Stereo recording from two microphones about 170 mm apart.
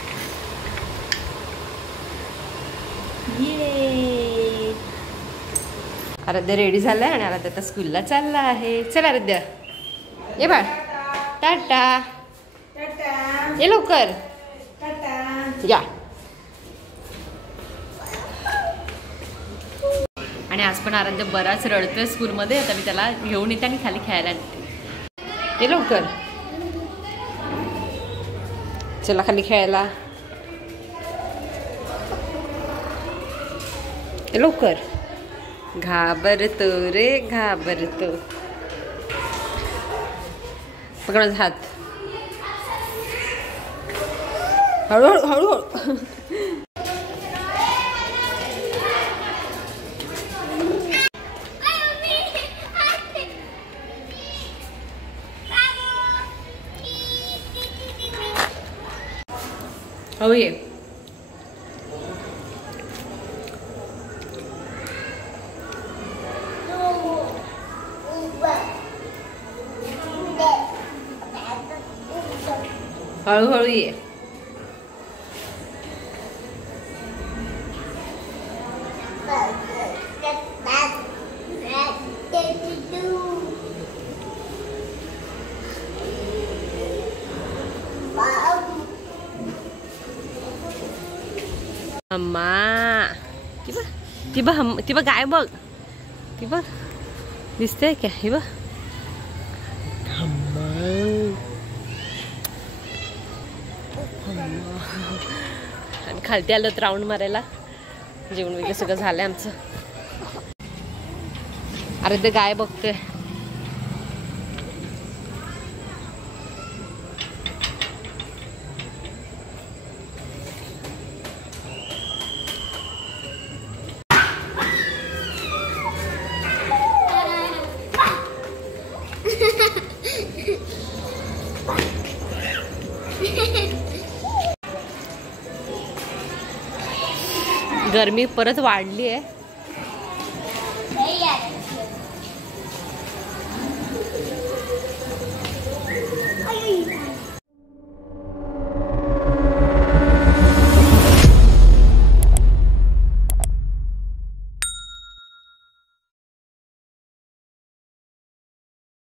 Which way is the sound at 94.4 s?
Centre (ahead or behind).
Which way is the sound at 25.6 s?
5° left (ahead or behind).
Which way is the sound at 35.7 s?
15° left (ahead or behind).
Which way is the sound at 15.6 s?
5° left (ahead or behind).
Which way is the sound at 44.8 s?
15° left (ahead or behind).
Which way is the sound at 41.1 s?
25° left (ahead or behind).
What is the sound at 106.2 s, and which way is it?
Speech, centre (ahead or behind).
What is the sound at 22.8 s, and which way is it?
A woman's voice, centre (ahead or behind).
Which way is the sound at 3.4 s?
30° right (ahead or behind).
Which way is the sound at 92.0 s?
Centre (ahead or behind).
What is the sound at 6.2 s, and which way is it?
A woman's voice, 5° left (ahead or behind).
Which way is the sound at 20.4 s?
Centre (ahead or behind).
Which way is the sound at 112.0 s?
Centre (ahead or behind).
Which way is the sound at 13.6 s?
5° left (ahead or behind).